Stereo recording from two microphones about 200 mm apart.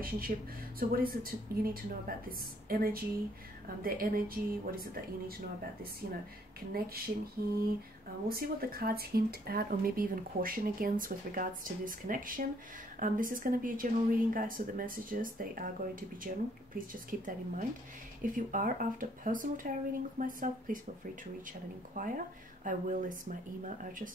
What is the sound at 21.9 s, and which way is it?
Speech, 40° right (ahead or behind).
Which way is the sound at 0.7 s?
45° right (ahead or behind).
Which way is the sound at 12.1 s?
45° right (ahead or behind).